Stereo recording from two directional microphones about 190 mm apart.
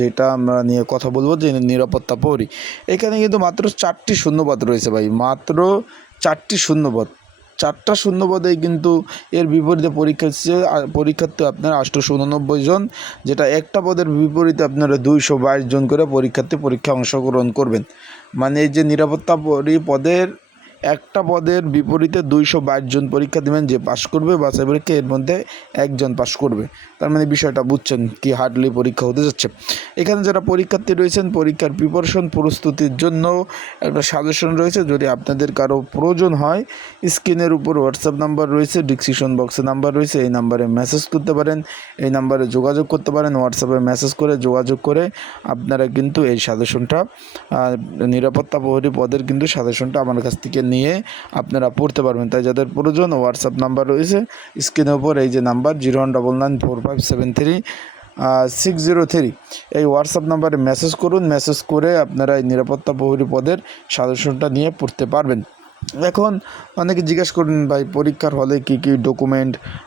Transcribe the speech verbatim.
এটা আমরা নিয়ে কথা বলবো যে নিরাপত্তা প্রহরী। এখানে কিন্তু মাত্র চারটি শূন্যপদ রয়েছে ভাই, মাত্র চারটি শূন্যপদ, চারটা শূন্যপদে কিন্তু এর বিপরীতে পরীক্ষা পরীক্ষার্থী আপনার আটশোশো উননব্বই জন, যেটা একটা পদের বিপরীতে আপনারা দুইশো বাইশ জন করে পরীক্ষার্থী পরীক্ষা অংশগ্রহণ করবেন। মানে এই যে নিরাপত্তা প্রহরী পদের একটা পদের বিপরীতে দুইশো বাইশ জন পরীক্ষা দেবেন, যে পাশ করবে বাছাই পরীক্ষা এর মধ্যে একজন পাশ করবে। তার মানে বিষয়টা বুঝছেন কি হার্ডলি পরীক্ষা হতে যাচ্ছে। এখানে যারা পরীক্ষার্থী রয়েছেন পরীক্ষার প্রিপারেশন প্রস্তুতির জন্য একটা সাজেশন রয়েছে, যদি আপনাদের কারো প্রয়োজন হয় স্ক্রিনের উপর হোয়াটসঅ্যাপ নাম্বার রয়েছে, ডিসক্রিপশন বক্সে নাম্বার রয়েছে, এই নাম্বারে মেসেজ করতে পারেন, এই নাম্বারে যোগাযোগ করতে পারেন, হোয়াটসঅ্যাপে মেসেজ করে যোগাযোগ করে আপনারা কিন্তু এই সাজেশনটা নিরাপত্তা প্রহরী পদের কিন্তু সাজেশনটা আমার কাছ থেকে নিয়ে আপনারা পড়তে পারবেন। তাই যাদের প্রয়োজন হোয়াটসঅ্যাপ নাম্বার রয়েছে স্ক্রিনের উপর, এই যে number zero one double nine four five seven three six zero three, এই হোয়াটসঅ্যাপ নাম্বারে মেসেজ করুন। মেসেজ করে আপনারা এই নিরাপত্তা প্রহরী পদের সাজেশনটা নিয়ে পড়তে পারবেন। এখন অনেকে জিজ্ঞাসা করুন ভাই পরীক্ষার হলে কী কী ডকুমেন্ট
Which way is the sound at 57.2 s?
40° right (ahead or behind).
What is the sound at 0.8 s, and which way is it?
Speech, 30° right (ahead or behind).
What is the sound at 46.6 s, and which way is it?
Speech, 35° right (ahead or behind).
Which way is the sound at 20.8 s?
25° right (ahead or behind).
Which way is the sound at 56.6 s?
25° right (ahead or behind).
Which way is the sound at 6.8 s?
15° right (ahead or behind).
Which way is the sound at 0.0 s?
10° right (ahead or behind).